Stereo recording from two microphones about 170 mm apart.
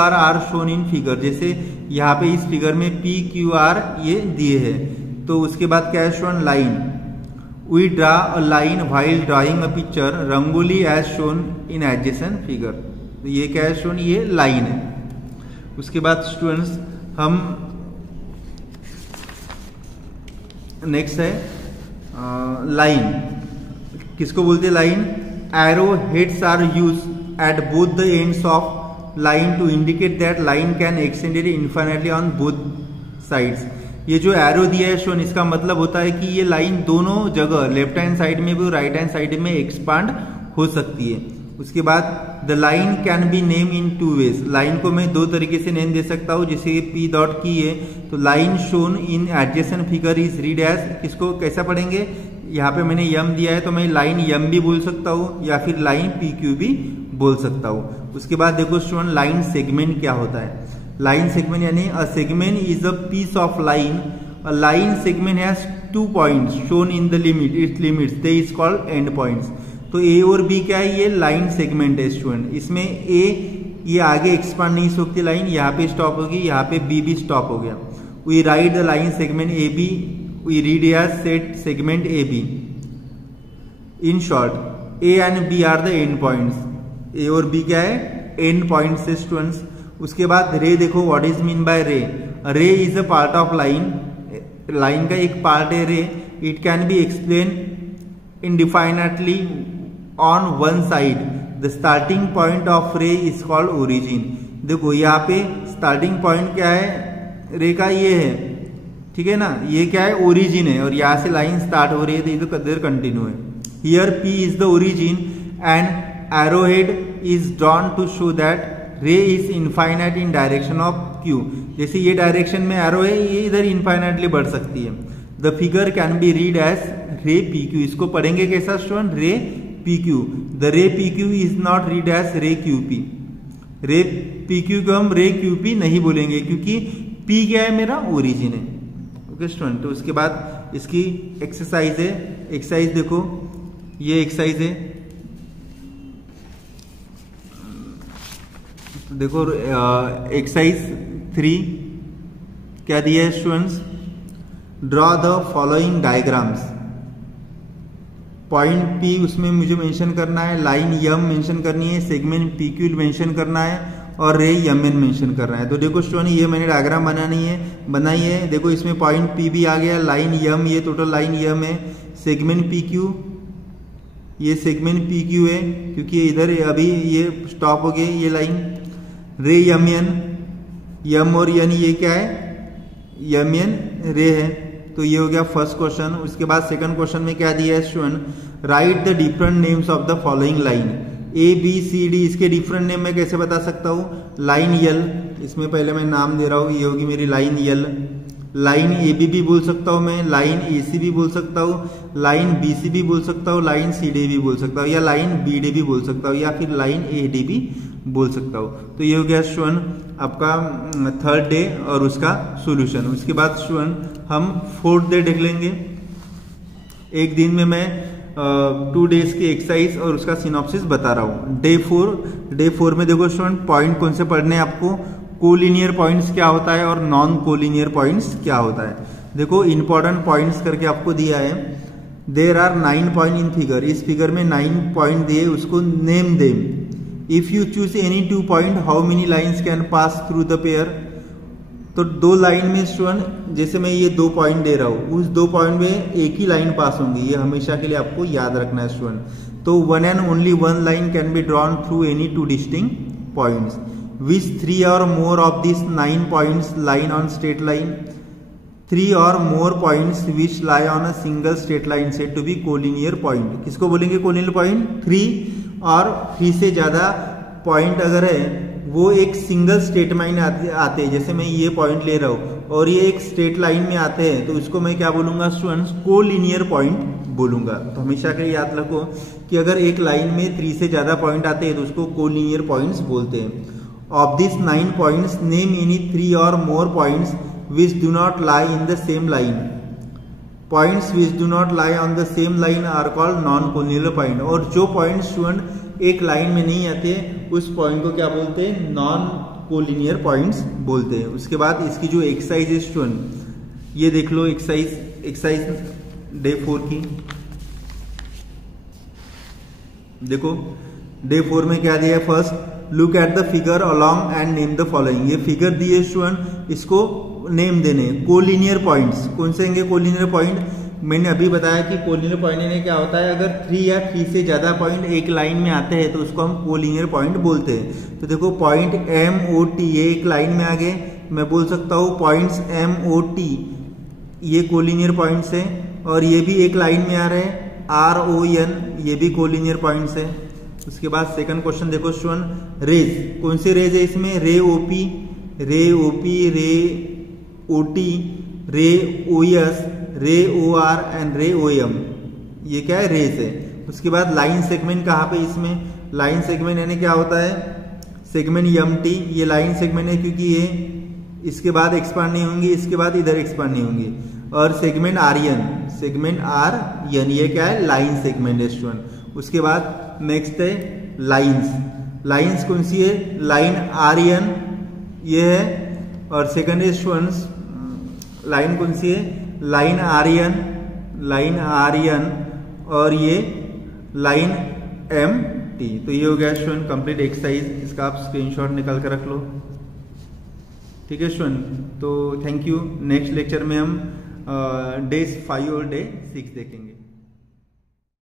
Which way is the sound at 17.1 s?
10° right (ahead or behind).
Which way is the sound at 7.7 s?
10° right (ahead or behind).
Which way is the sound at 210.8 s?
20° right (ahead or behind).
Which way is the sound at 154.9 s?
25° right (ahead or behind).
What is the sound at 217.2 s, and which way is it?
A man's voice, 10° right (ahead or behind).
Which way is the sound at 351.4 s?
20° right (ahead or behind).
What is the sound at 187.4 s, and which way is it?
A man's voice, 25° right (ahead or behind).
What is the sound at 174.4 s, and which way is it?
A man's voice, 20° right (ahead or behind).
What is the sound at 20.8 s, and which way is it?
A man's voice, 10° right (ahead or behind).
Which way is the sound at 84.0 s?
15° right (ahead or behind).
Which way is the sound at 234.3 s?
20° right (ahead or behind).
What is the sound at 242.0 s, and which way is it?
A man's voice, 20° right (ahead or behind).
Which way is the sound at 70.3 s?
15° right (ahead or behind).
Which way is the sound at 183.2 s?
20° right (ahead or behind).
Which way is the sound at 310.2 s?
10° right (ahead or behind).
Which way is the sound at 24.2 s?
15° right (ahead or behind).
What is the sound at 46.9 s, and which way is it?
A man's voice, 10° right (ahead or behind).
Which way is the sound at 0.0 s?
10° right (ahead or behind).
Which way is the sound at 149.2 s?
5° right (ahead or behind).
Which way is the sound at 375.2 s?
15° right (ahead or behind).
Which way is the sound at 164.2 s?
15° right (ahead or behind).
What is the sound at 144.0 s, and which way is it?
A man's voice, 5° right (ahead or behind).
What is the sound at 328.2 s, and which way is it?
A man's voice, 20° right (ahead or behind).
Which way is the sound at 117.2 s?
10° right (ahead or behind).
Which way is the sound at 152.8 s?
15° right (ahead or behind).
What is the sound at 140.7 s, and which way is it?
A man's voice, 10° right (ahead or behind).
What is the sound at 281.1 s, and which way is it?
A man's voice, 15° right (ahead or behind).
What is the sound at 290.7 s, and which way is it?
A man's voice, 20° right (ahead or behind).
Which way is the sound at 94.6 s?
10° right (ahead or behind).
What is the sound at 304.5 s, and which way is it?
A man's voice, 10° right (ahead or behind).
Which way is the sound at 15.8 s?
5° left (ahead or behind).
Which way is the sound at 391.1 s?
10° right (ahead or behind).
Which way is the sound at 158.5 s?
25° right (ahead or behind).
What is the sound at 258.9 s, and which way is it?
A man's voice, 20° right (ahead or behind).